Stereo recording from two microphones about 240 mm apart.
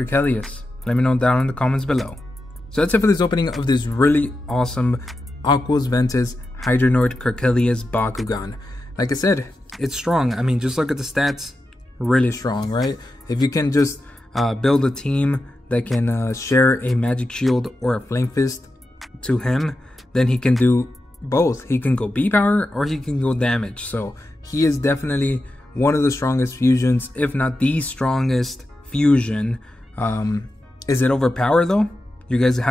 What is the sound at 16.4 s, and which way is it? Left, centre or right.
Speech, centre.